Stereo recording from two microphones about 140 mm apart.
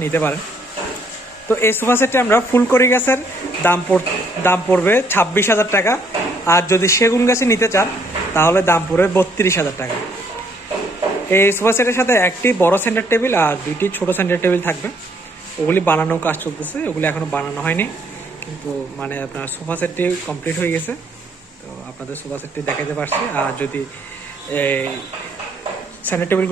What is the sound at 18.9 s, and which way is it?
Speech, 10° left (ahead or behind).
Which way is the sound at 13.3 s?
15° left (ahead or behind).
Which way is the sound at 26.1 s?
15° left (ahead or behind).